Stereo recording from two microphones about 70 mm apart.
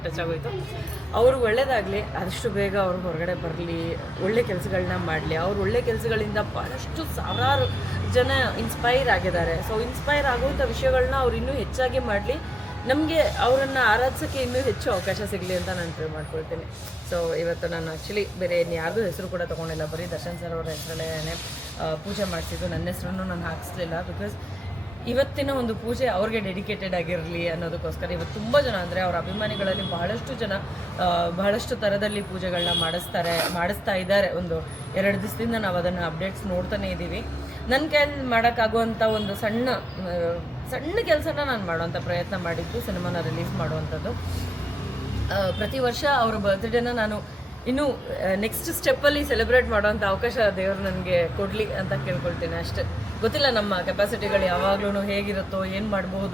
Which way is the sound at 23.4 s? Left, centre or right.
Centre.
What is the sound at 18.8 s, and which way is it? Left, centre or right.
Speech, centre.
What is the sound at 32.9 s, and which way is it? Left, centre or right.
Speech, centre.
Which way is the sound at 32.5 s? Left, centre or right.
Centre.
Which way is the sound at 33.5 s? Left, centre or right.
Centre.